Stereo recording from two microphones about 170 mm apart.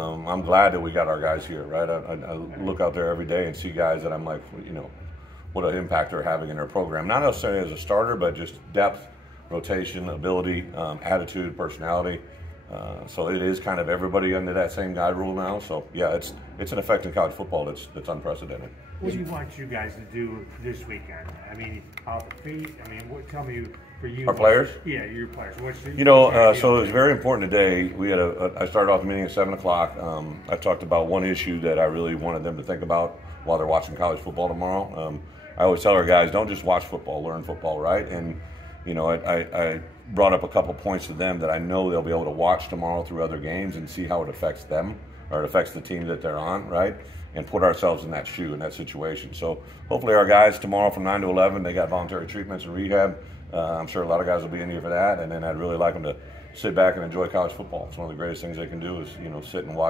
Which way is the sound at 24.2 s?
20° right (ahead or behind).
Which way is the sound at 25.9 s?
25° right (ahead or behind).